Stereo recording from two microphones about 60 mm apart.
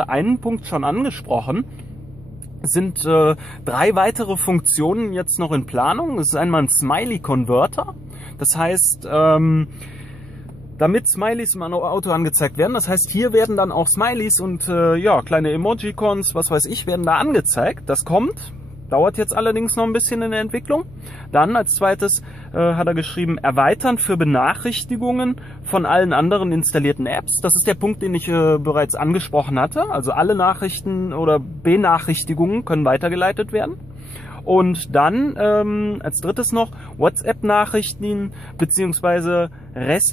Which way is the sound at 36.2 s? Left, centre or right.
Centre.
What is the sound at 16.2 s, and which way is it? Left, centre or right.
Speech, left.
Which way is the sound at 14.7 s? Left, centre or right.
Left.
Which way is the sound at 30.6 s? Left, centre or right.
Left.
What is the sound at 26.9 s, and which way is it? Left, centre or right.
Speech, left.